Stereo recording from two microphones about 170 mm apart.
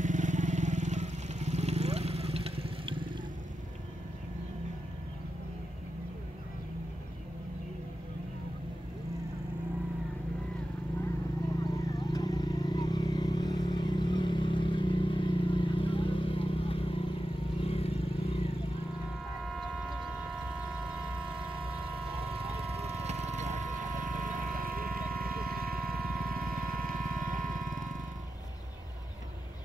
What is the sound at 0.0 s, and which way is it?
Vehicle, 45° right (ahead or behind).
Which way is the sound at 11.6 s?
20° left (ahead or behind).